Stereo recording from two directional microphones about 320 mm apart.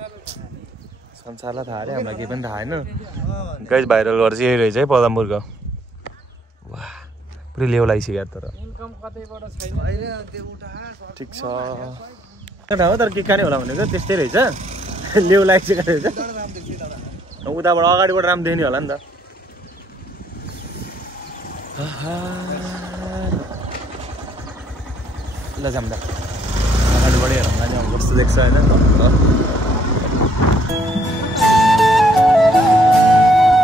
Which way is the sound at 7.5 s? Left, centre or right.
Centre.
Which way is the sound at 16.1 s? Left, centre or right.
Right.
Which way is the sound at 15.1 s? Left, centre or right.
Centre.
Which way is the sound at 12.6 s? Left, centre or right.
Centre.